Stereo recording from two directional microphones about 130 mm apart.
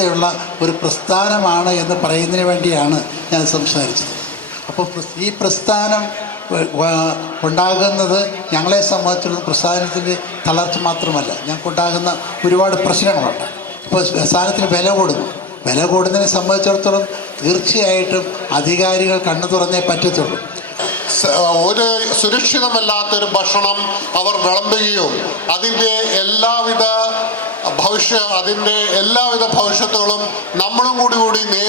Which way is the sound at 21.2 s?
10° left (ahead or behind).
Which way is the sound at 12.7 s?
10° left (ahead or behind).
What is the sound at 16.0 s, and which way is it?
A man's voice, 10° left (ahead or behind).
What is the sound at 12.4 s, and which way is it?
A man's voice, 30° left (ahead or behind).